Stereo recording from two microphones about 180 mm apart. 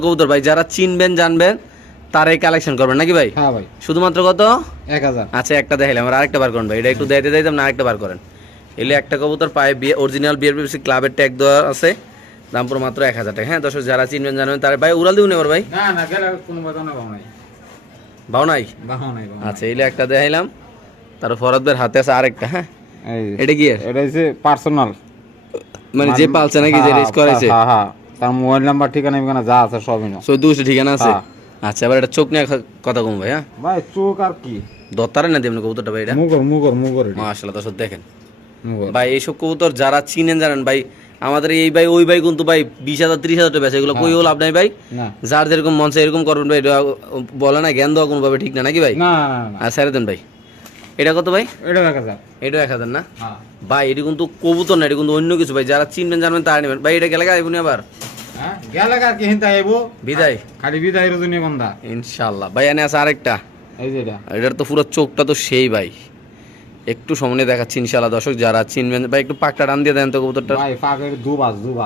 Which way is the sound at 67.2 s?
5° left (ahead or behind).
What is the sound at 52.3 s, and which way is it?
A man's voice, 15° left (ahead or behind).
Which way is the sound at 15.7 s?
45° left (ahead or behind).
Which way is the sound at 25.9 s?
10° left (ahead or behind).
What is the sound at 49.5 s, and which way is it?
Speech, 15° left (ahead or behind).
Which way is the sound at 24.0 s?
5° left (ahead or behind).